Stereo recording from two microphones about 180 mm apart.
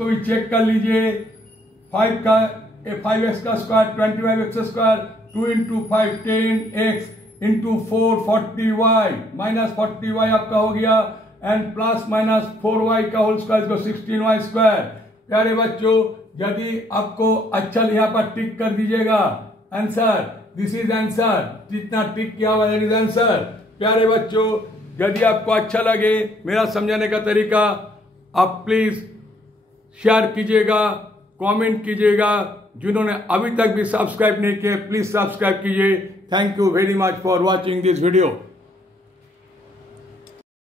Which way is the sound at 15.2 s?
25° left (ahead or behind).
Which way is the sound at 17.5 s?
10° left (ahead or behind).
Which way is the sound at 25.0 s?
10° left (ahead or behind).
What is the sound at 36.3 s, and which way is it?
A man's voice, 25° right (ahead or behind).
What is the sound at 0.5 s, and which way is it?
A man's voice, 10° left (ahead or behind).